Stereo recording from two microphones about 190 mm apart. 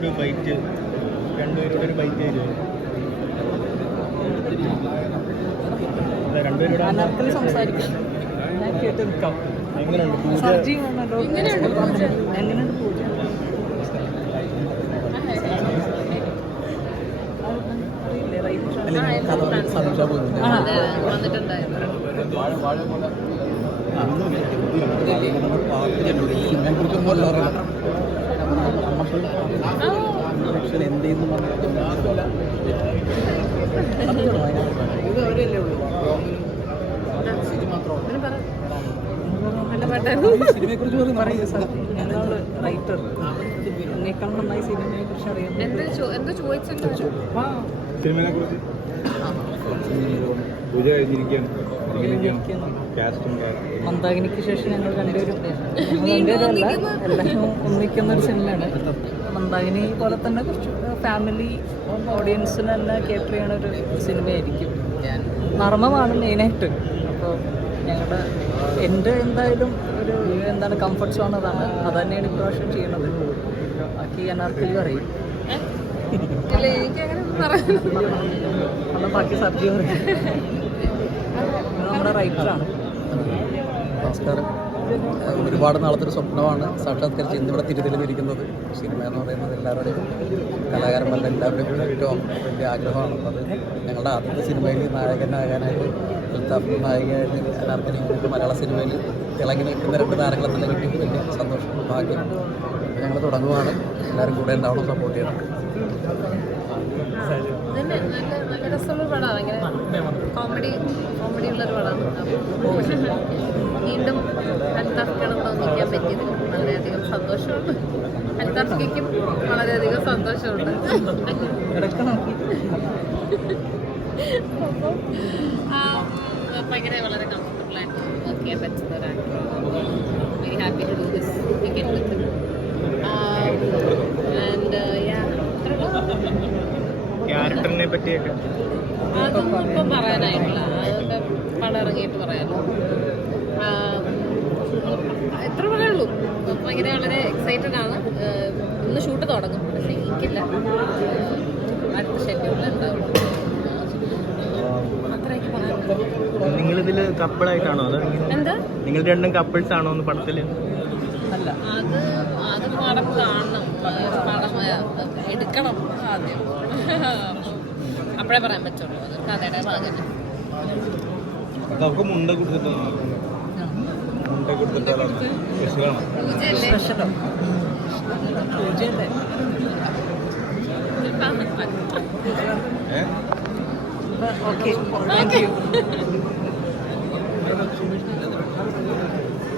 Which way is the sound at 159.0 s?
10° right (ahead or behind).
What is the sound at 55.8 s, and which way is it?
A woman's voice, centre (ahead or behind).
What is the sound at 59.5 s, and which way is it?
Speech, 10° right (ahead or behind).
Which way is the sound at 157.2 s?
20° right (ahead or behind).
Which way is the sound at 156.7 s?
15° right (ahead or behind).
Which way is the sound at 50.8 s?
50° right (ahead or behind).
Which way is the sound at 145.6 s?
5° right (ahead or behind).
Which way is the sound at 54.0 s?
Centre (ahead or behind).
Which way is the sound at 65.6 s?
5° right (ahead or behind).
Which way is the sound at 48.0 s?
45° right (ahead or behind).